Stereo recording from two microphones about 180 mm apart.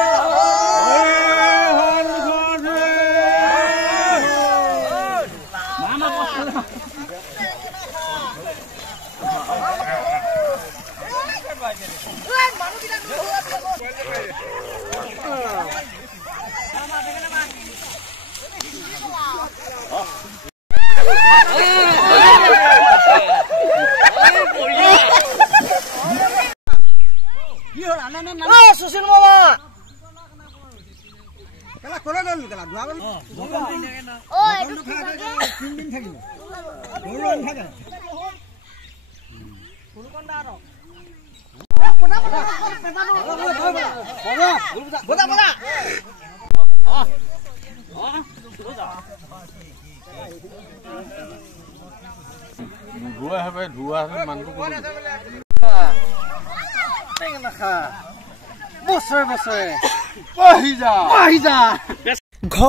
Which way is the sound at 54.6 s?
20° right (ahead or behind).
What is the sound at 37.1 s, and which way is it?
Speech, 55° left (ahead or behind).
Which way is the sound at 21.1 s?
65° right (ahead or behind).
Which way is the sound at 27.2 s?
40° left (ahead or behind).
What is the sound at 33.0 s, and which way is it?
Speech, 55° left (ahead or behind).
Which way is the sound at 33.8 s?
70° left (ahead or behind).